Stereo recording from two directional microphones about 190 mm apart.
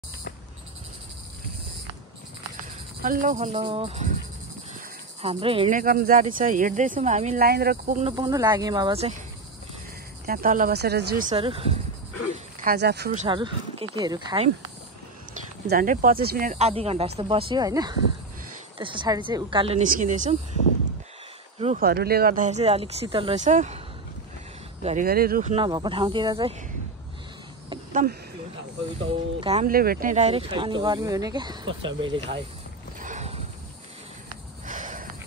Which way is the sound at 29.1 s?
30° right (ahead or behind).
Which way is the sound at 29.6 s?
50° right (ahead or behind).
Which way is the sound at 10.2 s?
45° right (ahead or behind).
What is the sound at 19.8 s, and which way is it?
Speech, 40° right (ahead or behind).